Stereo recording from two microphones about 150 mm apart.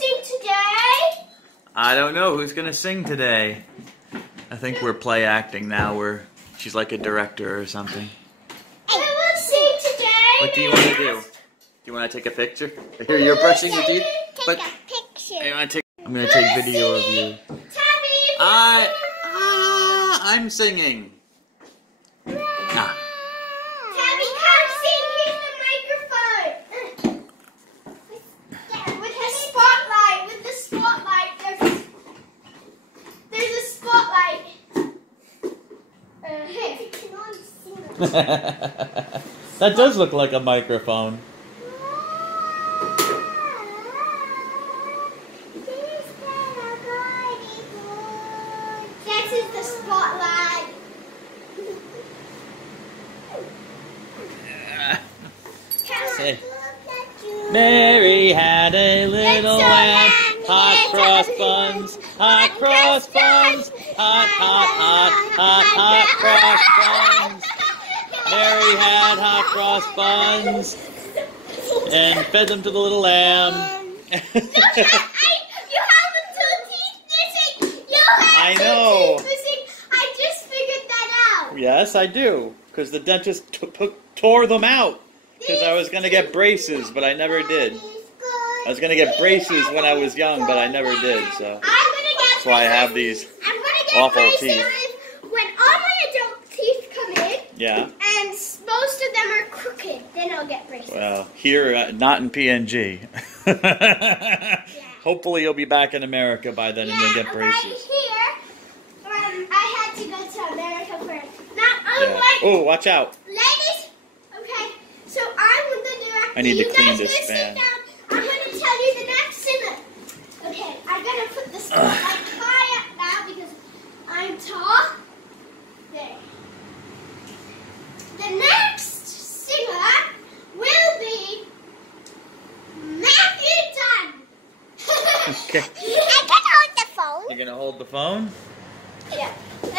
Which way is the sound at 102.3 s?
Centre (ahead or behind).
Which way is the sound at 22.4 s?
10° right (ahead or behind).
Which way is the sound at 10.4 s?
5° left (ahead or behind).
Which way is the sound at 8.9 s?
45° right (ahead or behind).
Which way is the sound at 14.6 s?
10° right (ahead or behind).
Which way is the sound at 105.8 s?
65° right (ahead or behind).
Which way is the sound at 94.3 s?
70° left (ahead or behind).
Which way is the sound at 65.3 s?
40° right (ahead or behind).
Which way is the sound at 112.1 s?
65° right (ahead or behind).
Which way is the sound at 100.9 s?
65° right (ahead or behind).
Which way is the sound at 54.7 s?
80° right.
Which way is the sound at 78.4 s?
65° right (ahead or behind).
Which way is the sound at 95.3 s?
65° left (ahead or behind).